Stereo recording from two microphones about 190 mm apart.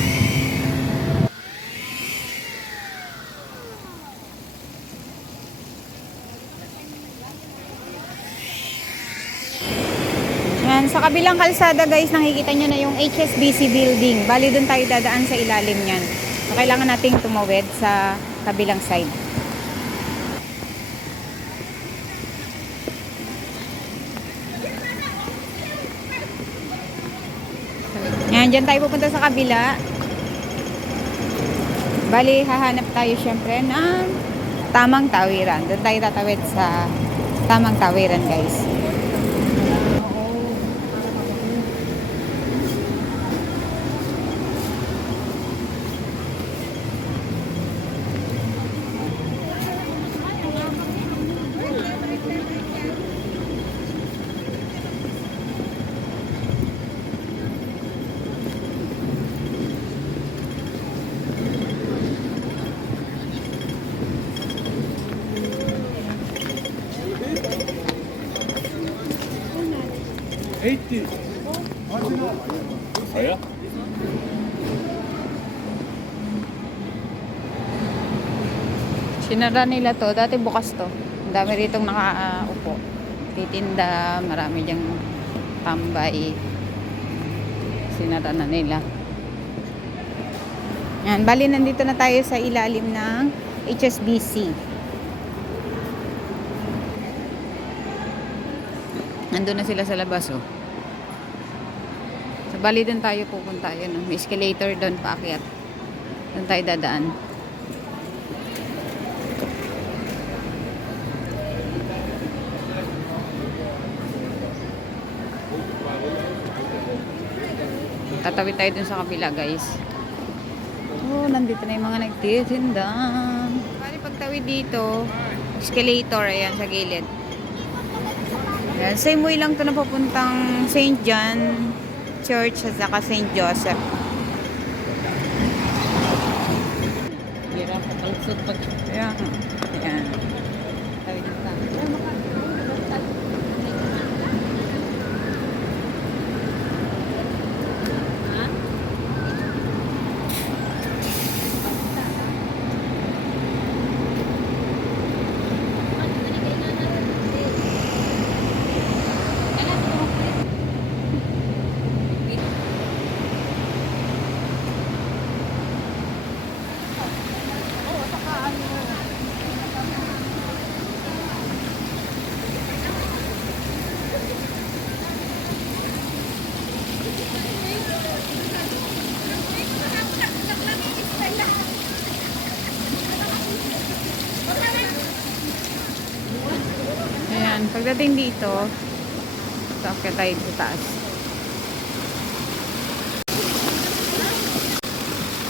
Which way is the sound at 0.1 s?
Centre (ahead or behind).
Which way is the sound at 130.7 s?
10° right (ahead or behind).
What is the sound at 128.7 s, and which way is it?
A woman's voice, 15° right (ahead or behind).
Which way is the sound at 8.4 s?
35° right (ahead or behind).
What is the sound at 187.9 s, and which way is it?
Speech, 5° right (ahead or behind).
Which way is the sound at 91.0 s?
Centre (ahead or behind).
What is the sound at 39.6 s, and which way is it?
Vehicle, centre (ahead or behind).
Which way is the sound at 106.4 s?
5° left (ahead or behind).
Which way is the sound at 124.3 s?
5° right (ahead or behind).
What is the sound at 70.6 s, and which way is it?
Speech, 60° right (ahead or behind).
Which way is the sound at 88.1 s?
5° left (ahead or behind).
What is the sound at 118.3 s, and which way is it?
Speech, centre (ahead or behind).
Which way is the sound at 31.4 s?
Centre (ahead or behind).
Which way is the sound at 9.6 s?
Centre (ahead or behind).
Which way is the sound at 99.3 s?
Centre (ahead or behind).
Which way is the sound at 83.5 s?
5° left (ahead or behind).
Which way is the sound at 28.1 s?
Centre (ahead or behind).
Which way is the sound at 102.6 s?
5° left (ahead or behind).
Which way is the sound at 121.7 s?
5° left (ahead or behind).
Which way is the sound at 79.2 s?
Centre (ahead or behind).